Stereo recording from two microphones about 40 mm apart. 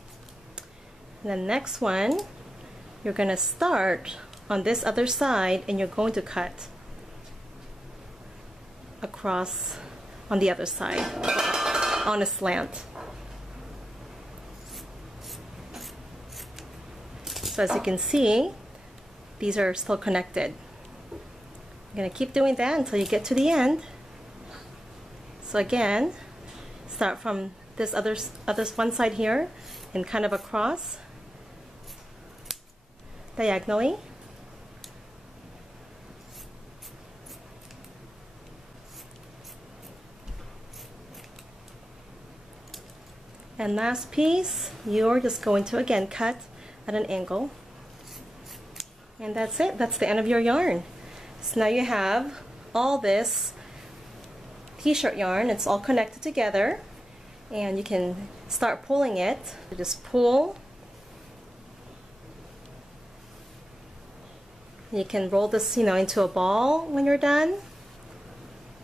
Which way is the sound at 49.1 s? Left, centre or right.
Centre.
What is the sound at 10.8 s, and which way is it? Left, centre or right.
Dishes, centre.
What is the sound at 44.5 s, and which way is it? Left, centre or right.
Speech, centre.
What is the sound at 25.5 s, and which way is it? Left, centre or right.
A woman's voice, centre.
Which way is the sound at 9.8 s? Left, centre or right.
Centre.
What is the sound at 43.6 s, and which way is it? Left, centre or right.
Speech, centre.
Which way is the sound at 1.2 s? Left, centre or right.
Centre.